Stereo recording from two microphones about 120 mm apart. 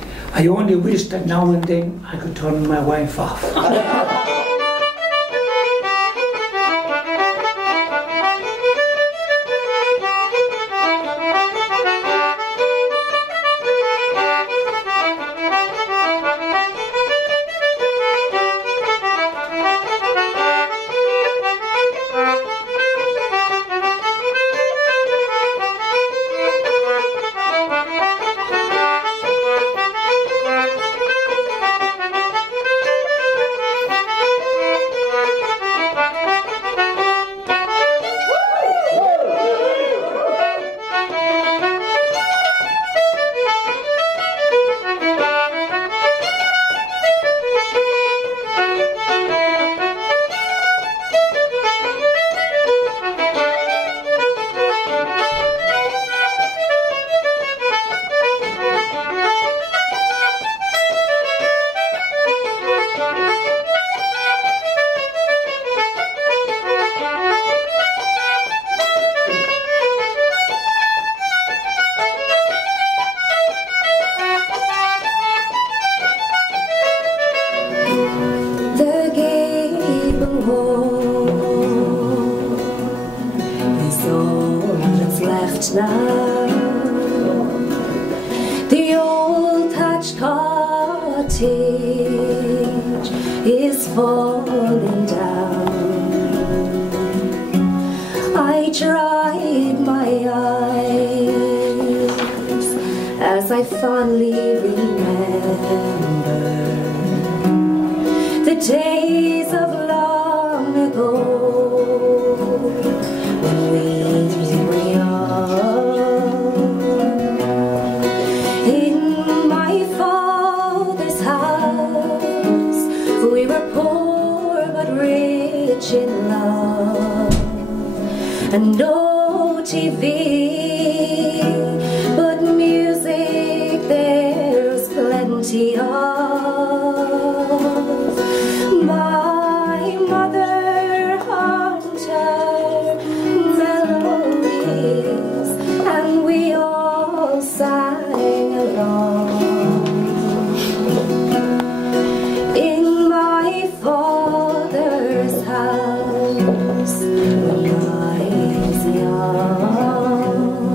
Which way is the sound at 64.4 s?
5° right (ahead or behind).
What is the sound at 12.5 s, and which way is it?
Music, centre (ahead or behind).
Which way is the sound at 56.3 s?
Centre (ahead or behind).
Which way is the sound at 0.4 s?
Centre (ahead or behind).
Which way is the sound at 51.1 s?
Centre (ahead or behind).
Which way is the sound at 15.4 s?
20° right (ahead or behind).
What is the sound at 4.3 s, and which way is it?
Music, 5° left (ahead or behind).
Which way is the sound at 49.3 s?
20° right (ahead or behind).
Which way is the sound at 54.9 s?
Centre (ahead or behind).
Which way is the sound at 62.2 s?
10° right (ahead or behind).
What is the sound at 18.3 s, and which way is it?
Music, centre (ahead or behind).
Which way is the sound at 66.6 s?
20° right (ahead or behind).